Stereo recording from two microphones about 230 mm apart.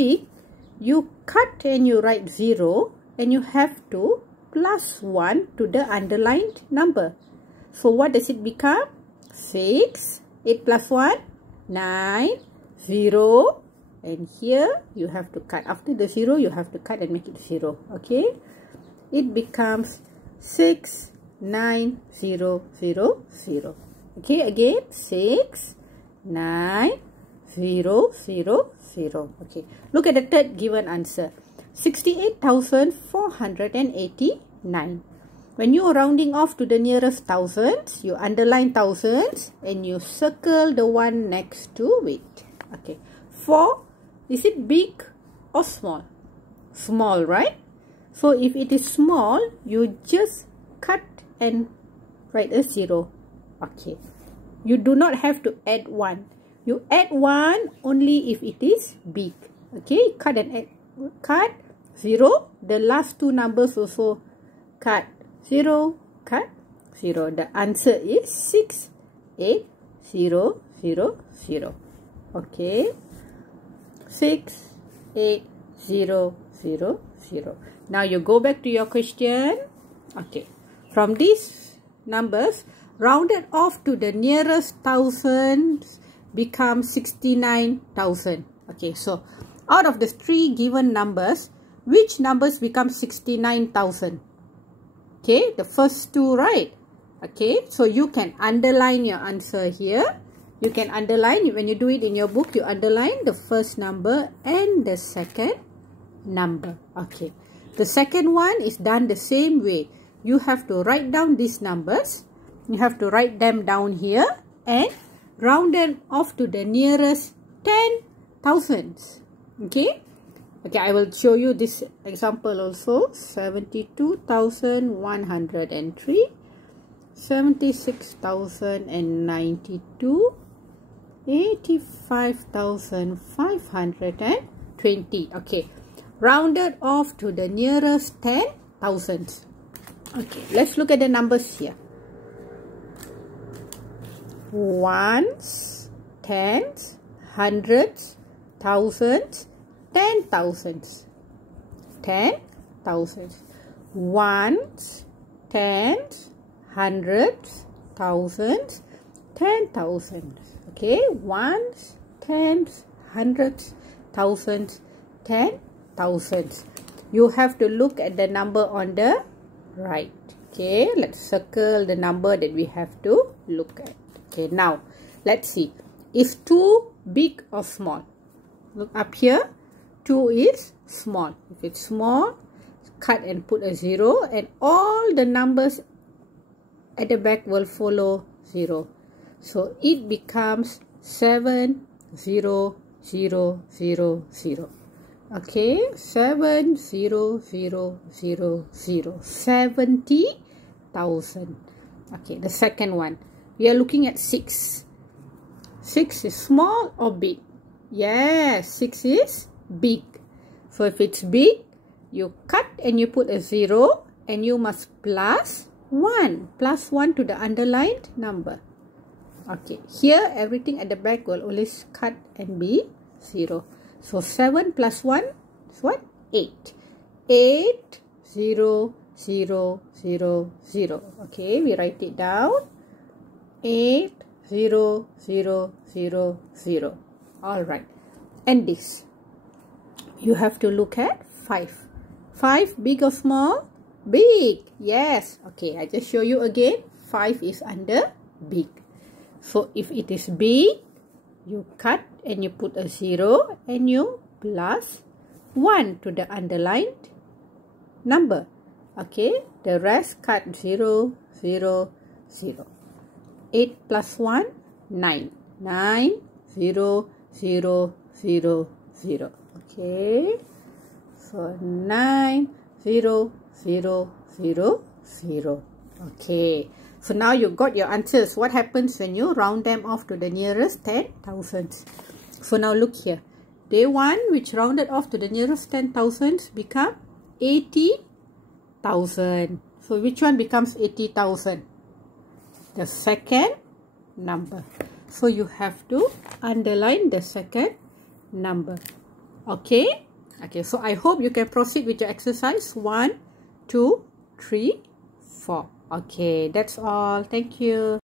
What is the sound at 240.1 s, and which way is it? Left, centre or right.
A woman's voice, centre.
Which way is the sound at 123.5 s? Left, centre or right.
Centre.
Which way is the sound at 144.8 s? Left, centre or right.
Centre.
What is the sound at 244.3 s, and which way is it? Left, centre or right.
A woman's voice, centre.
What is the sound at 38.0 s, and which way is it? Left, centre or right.
A woman's voice, centre.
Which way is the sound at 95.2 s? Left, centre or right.
Centre.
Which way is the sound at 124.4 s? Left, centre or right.
Centre.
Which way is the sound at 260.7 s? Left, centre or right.
Centre.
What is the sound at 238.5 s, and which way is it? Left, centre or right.
A woman's voice, centre.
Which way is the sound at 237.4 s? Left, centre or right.
Centre.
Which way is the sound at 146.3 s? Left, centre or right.
Centre.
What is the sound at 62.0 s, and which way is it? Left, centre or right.
A woman's voice, centre.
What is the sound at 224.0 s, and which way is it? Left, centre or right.
A woman's voice, centre.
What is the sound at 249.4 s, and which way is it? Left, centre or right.
A woman's voice, centre.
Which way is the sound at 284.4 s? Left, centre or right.
Centre.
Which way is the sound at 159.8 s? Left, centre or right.
Centre.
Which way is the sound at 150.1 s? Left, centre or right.
Centre.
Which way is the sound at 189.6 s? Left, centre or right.
Centre.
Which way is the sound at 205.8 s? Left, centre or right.
Centre.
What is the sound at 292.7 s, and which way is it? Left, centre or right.
A woman's voice, centre.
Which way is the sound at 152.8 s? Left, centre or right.
Centre.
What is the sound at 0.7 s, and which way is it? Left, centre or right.
A woman's voice, centre.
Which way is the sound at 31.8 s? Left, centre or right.
Centre.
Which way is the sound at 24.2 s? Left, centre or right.
Centre.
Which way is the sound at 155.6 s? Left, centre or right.
Centre.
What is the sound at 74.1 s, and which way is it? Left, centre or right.
A woman's voice, centre.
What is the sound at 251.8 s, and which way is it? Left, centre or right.
A woman's voice, centre.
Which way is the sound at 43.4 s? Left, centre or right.
Centre.